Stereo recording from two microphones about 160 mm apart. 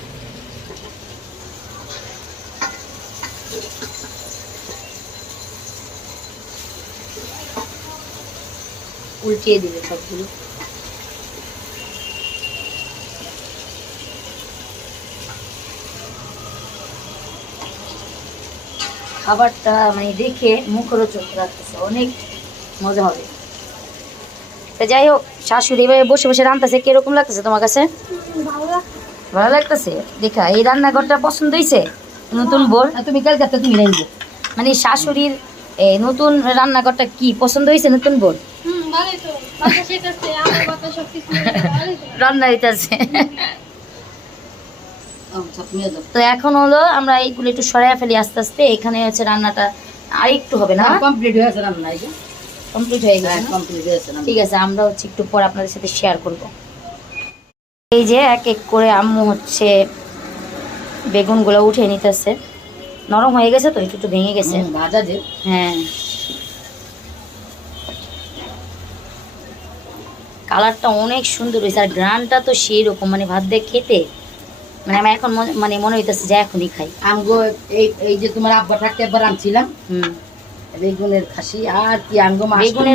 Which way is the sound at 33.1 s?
Centre (ahead or behind).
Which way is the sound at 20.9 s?
25° left (ahead or behind).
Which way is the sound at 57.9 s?
Centre (ahead or behind).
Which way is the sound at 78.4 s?
50° left (ahead or behind).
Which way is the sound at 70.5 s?
Centre (ahead or behind).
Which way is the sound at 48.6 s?
10° left (ahead or behind).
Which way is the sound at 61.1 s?
5° left (ahead or behind).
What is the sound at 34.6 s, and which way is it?
A woman's voice, 15° right (ahead or behind).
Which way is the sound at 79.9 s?
5° left (ahead or behind).